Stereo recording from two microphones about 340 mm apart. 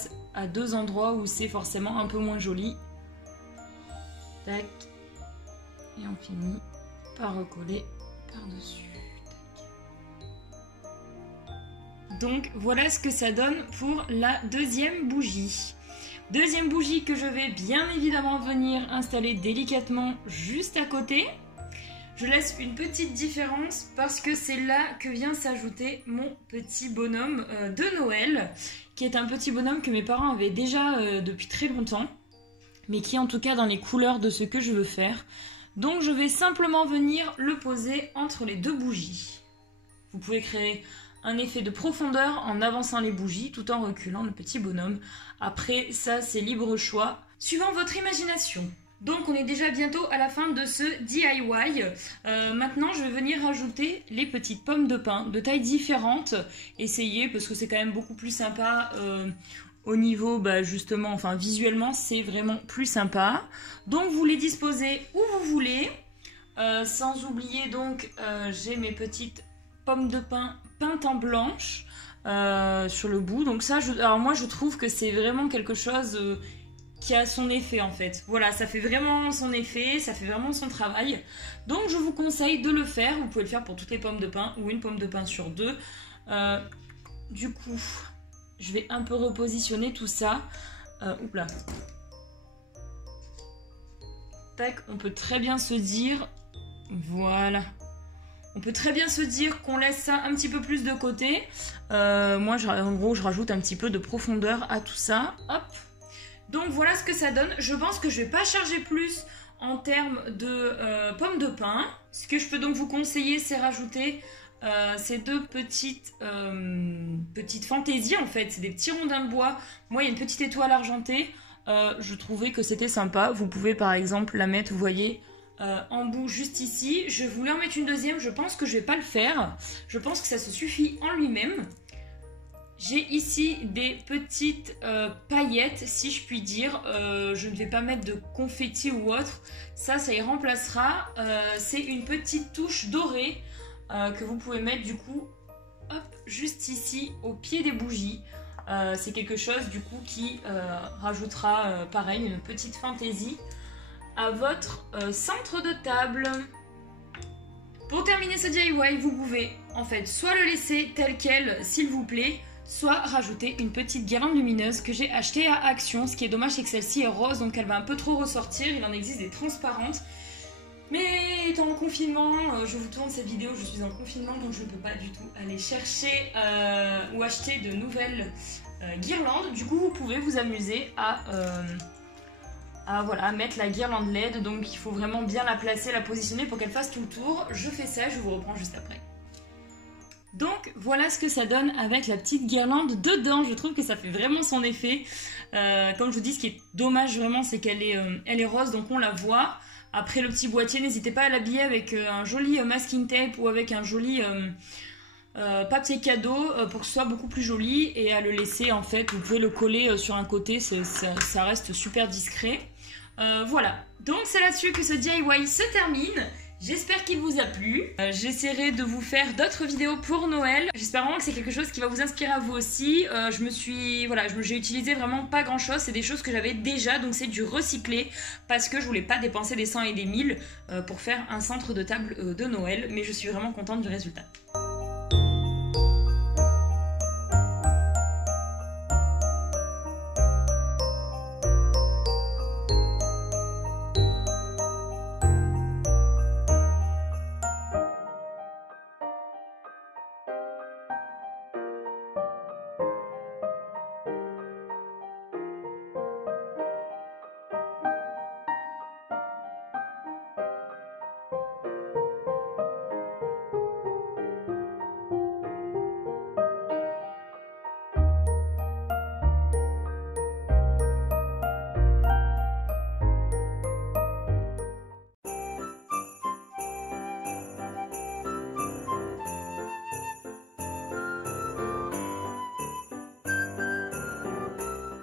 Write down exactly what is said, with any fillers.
à deux endroits où c'est forcément un peu moins joli. Tac. Et on finit par recoller par-dessus. Donc voilà ce que ça donne pour la deuxième bougie. Deuxième bougie que je vais bien évidemment venir installer délicatement juste à côté. Je laisse une petite différence parce que c'est là que vient s'ajouter mon petit bonhomme de Noël, qui est un petit bonhomme que mes parents avaient déjà depuis très longtemps, mais qui est en tout cas dans les couleurs de ce que je veux faire. Donc je vais simplement venir le poser entre les deux bougies. Vous pouvez créer un effet de profondeur en avançant les bougies tout en reculant le petit bonhomme. Après, ça c'est libre choix, suivant votre imagination. Donc on est déjà bientôt à la fin de ce D I Y. Euh, maintenant je vais venir rajouter les petites pommes de pin de tailles différentes. Essayez parce que c'est quand même beaucoup plus sympa euh, au niveau bah, justement, enfin visuellement c'est vraiment plus sympa. Donc vous les disposez où vous voulez. Euh, sans oublier donc euh, j'ai mes petites pommes de pin peintes en blanche euh, sur le bout. Donc ça, je, alors moi je trouve que c'est vraiment quelque chose euh, qui a son effet en fait. Voilà, ça fait vraiment son effet, ça fait vraiment son travail. Donc je vous conseille de le faire. Vous pouvez le faire pour toutes les pommes de pin ou une pomme de pin sur deux. Euh, du coup, je vais un peu repositionner tout ça. Euh, oups là. Tac, on peut très bien se dire, voilà. On peut très bien se dire qu'on laisse ça un petit peu plus de côté. Euh, moi, je, en gros, je rajoute un petit peu de profondeur à tout ça. Hop. Donc, voilà ce que ça donne. Je pense que je ne vais pas charger plus en termes de euh, pommes de pin. Ce que je peux donc vous conseiller, c'est rajouter euh, ces deux petites, euh, petites fantaisies, en fait. C'est des petits rondins de bois. Moi, il y a une petite étoile argentée. Euh, je trouvais que c'était sympa. Vous pouvez, par exemple, la mettre, vous voyez... Euh, en bout juste ici. Je voulais en mettre une deuxième, je pense que je vais pas le faire. Je pense que ça se suffit en lui-même. J'ai ici des petites euh, paillettes, si je puis dire. Euh, je ne vais pas mettre de confetti ou autre. Ça, ça y remplacera. Euh, C'est une petite touche dorée euh, que vous pouvez mettre du coup, hop, juste ici au pied des bougies. Euh, C'est quelque chose du coup qui euh, rajoutera euh, pareil une petite fantaisie à votre euh, centre de table. Pour terminer ce D I Y, vous pouvez en fait soit le laisser tel quel s'il vous plaît, soit rajouter une petite guirlande lumineuse que j'ai achetée à Action. Ce qui est dommage, c'est que celle-ci est rose, donc elle va un peu trop ressortir. Il en existe des transparentes, mais étant en confinement, euh, je vous tourne cette vidéo, je suis en confinement, donc je ne peux pas du tout aller chercher euh, ou acheter de nouvelles euh, guirlandes. Du coup, vous pouvez vous amuser à... Euh, à voilà, mettre la guirlande L E D, donc il faut vraiment bien la placer, la positionner pour qu'elle fasse tout le tour. Je fais ça, je vous reprends juste après. Donc voilà ce que ça donne avec la petite guirlande dedans. Je trouve que ça fait vraiment son effet. Euh, comme je vous dis, ce qui est dommage vraiment, c'est qu'elle est, euh, elle est rose, donc on la voit. Après le petit boîtier, n'hésitez pas à l'habiller avec euh, un joli euh, masking tape ou avec un joli... Euh, Euh, papier cadeau euh, pour que ce soit beaucoup plus joli, et à le laisser en fait, vous pouvez le coller euh, sur un côté, ça, ça reste super discret. Euh, voilà, donc c'est là-dessus que ce D I Y se termine. J'espère qu'il vous a plu. Euh, J'essaierai de vous faire d'autres vidéos pour Noël. J'espère vraiment que c'est quelque chose qui va vous inspirer à vous aussi. Euh, je me suis, voilà, j'ai utilisé vraiment pas grand-chose. C'est des choses que j'avais déjà, donc c'est du recyclé parce que je voulais pas dépenser des cent et des mille euh, pour faire un centre de table euh, de Noël. Mais je suis vraiment contente du résultat.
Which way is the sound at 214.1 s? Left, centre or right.
Right.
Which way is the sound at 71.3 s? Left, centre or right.
Centre.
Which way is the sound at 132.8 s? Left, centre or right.
Centre.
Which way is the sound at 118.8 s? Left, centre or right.
Right.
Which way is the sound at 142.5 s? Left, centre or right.
Right.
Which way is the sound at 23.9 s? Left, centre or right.
Right.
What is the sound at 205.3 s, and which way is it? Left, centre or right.
A woman's voice, right.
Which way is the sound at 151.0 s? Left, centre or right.
Centre.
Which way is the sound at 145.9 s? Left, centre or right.
Right.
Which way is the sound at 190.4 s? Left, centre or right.
Right.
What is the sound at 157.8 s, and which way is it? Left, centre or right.
A woman's voice, right.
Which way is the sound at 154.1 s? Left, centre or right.
Centre.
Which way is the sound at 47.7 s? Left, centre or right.
Right.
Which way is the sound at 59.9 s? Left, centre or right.
Centre.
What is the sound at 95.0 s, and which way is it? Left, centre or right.
A woman's voice, centre.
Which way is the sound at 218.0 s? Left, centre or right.
Centre.